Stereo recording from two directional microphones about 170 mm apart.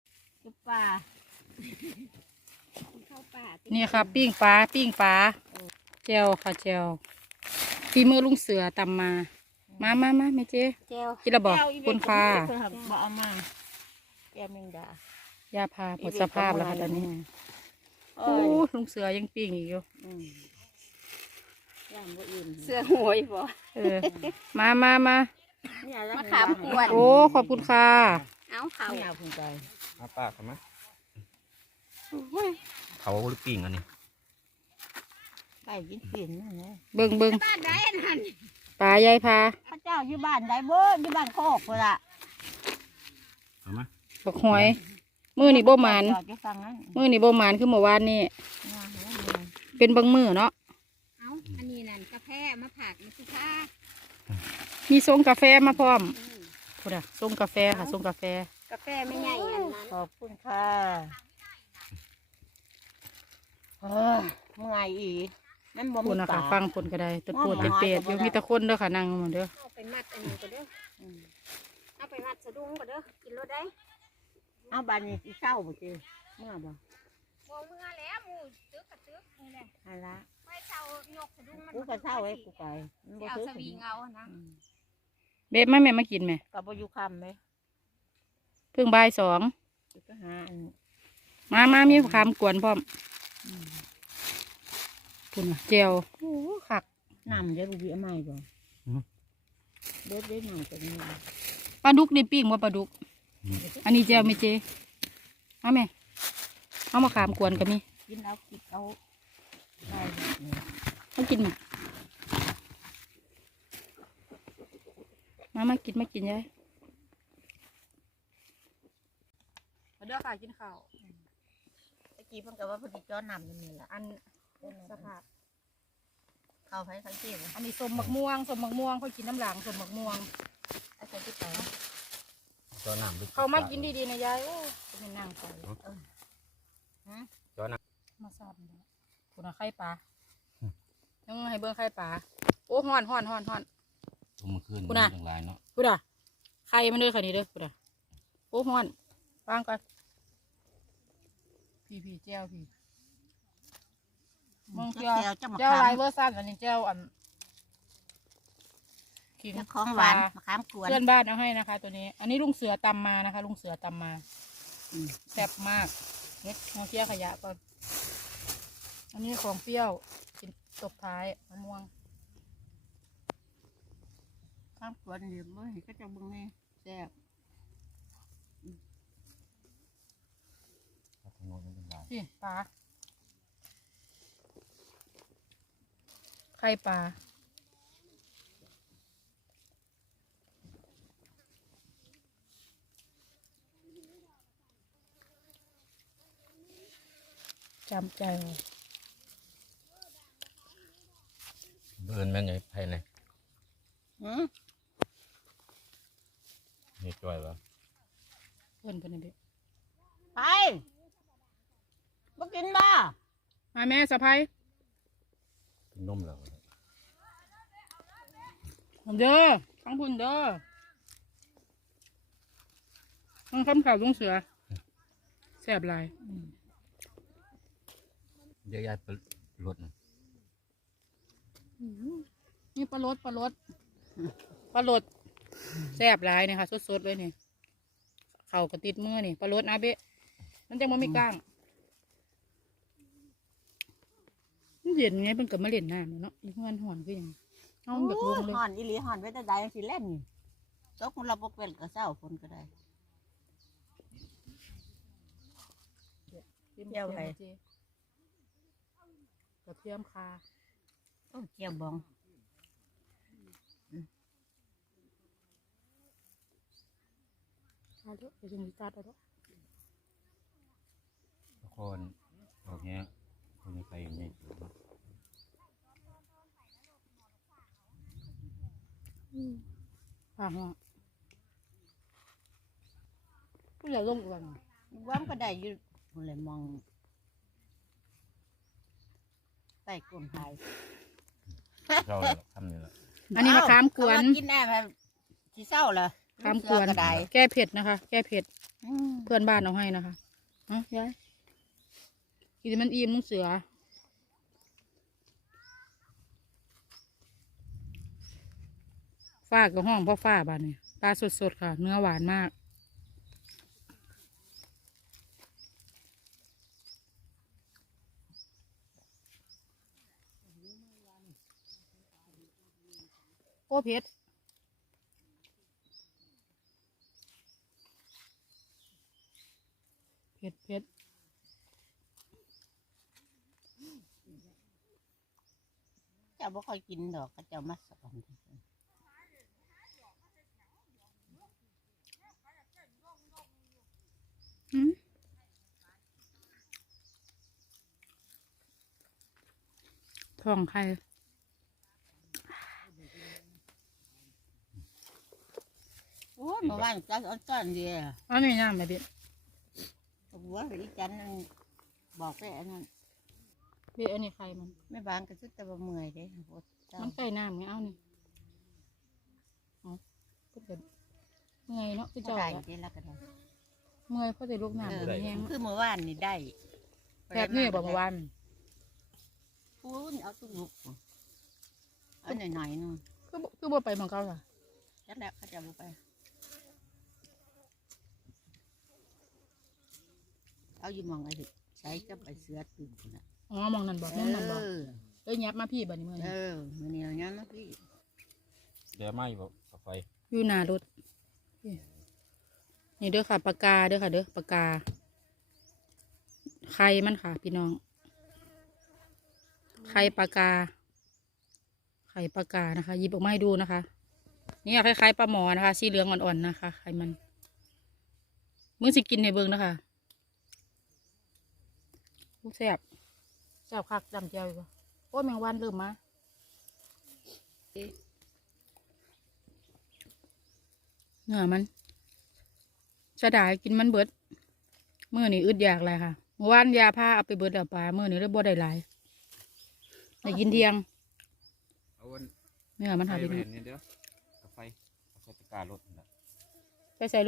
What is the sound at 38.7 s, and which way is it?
Speech, 15° right (ahead or behind).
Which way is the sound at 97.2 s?
40° left (ahead or behind).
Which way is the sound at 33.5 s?
5° right (ahead or behind).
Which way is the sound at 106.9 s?
5° right (ahead or behind).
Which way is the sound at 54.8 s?
15° right (ahead or behind).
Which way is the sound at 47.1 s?
10° right (ahead or behind).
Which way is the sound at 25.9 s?
20° left (ahead or behind).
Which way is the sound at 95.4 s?
10° right (ahead or behind).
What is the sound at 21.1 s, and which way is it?
Crushing, 45° right (ahead or behind).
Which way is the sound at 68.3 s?
5° right (ahead or behind).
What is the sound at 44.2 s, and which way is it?
Speech, 10° right (ahead or behind).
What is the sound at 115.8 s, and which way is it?
Speech, 10° right (ahead or behind).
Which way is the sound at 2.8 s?
45° left (ahead or behind).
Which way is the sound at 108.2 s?
55° left (ahead or behind).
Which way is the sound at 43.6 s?
25° right (ahead or behind).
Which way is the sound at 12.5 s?
60° left (ahead or behind).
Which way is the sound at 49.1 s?
10° left (ahead or behind).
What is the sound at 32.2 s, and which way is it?
Speech, 25° right (ahead or behind).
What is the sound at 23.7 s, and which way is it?
Speech, 10° right (ahead or behind).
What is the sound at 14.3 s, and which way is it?
Speech, 30° left (ahead or behind).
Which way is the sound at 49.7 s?
10° right (ahead or behind).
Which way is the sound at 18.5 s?
5° right (ahead or behind).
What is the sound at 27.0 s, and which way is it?
Speech, 15° right (ahead or behind).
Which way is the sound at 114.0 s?
30° left (ahead or behind).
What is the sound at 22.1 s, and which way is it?
Speech, 35° right (ahead or behind).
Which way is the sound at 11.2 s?
10° right (ahead or behind).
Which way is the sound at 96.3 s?
15° right (ahead or behind).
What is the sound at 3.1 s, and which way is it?
Speech, 25° left (ahead or behind).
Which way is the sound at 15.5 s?
10° right (ahead or behind).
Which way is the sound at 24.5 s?
10° right (ahead or behind).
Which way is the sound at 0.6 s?
55° left (ahead or behind).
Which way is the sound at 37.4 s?
65° right (ahead or behind).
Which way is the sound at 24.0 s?
25° right (ahead or behind).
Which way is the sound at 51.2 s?
65° right (ahead or behind).